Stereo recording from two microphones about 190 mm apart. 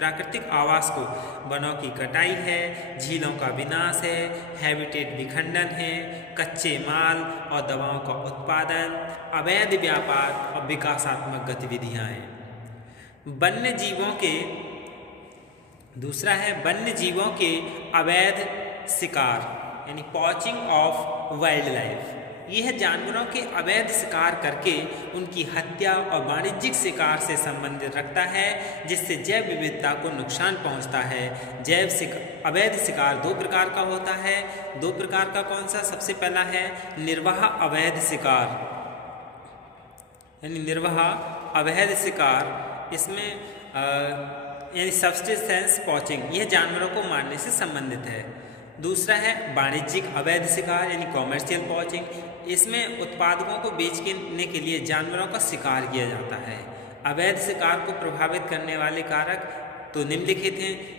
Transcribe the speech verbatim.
प्राकृतिक आवास को वनों की कटाई है, झीलों का विनाश है, हैबिटेट विखंडन है, कच्चे माल और दवाओं का उत्पादन, अवैध व्यापार और विकासात्मक गतिविधियां हैं। वन्य जीवों के दूसरा है वन्य जीवों के अवैध शिकार यानी पॉचिंग ऑफ वाइल्ड लाइफ। यह जानवरों के अवैध शिकार करके उनकी हत्या और वाणिज्यिक शिकार से संबंधित रखता है, जिससे जैव विविधता को नुकसान पहुंचता है। जैव शिकार अवैध शिकार दो प्रकार का होता है। दो प्रकार का कौन सा? सबसे पहला है निर्वाह अवैध शिकार यानी निर्वाह अवैध शिकार। इसमें यानी सब्सिस्टेंस पॉचिंग, यह जानवरों को मारने से संबंधित है। दूसरा है वाणिज्यिक अवैध शिकार यानी कॉमर्शियल पॉचिंग। इसमें उत्पादकों को बेचने के लिए जानवरों का शिकार किया जाता है। अवैध शिकार को प्रभावित करने वाले कारक तो निम्नलिखित हैं।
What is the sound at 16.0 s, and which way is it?
A man's voice, 55° left (ahead or behind).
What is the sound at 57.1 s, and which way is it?
A man's voice, 55° left (ahead or behind).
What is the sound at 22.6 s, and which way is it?
A man's voice, 55° left (ahead or behind).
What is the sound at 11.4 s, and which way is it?
A man's voice, 55° left (ahead or behind).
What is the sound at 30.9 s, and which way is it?
A man's voice, 60° left (ahead or behind).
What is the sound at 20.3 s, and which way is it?
Speech, 50° left (ahead or behind).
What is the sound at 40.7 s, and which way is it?
A man's voice, 60° left (ahead or behind).